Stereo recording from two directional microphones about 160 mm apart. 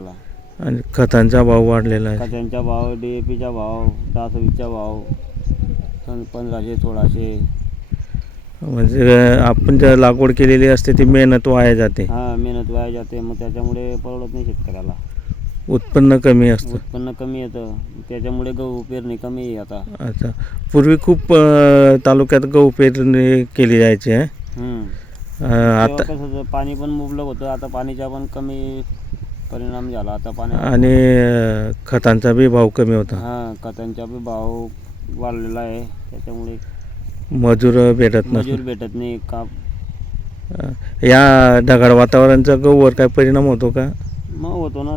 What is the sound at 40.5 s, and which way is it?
Speech, 5° left (ahead or behind).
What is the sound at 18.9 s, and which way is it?
Speech, 30° left (ahead or behind).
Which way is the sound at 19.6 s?
5° left (ahead or behind).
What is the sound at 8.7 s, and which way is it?
Speech, 10° left (ahead or behind).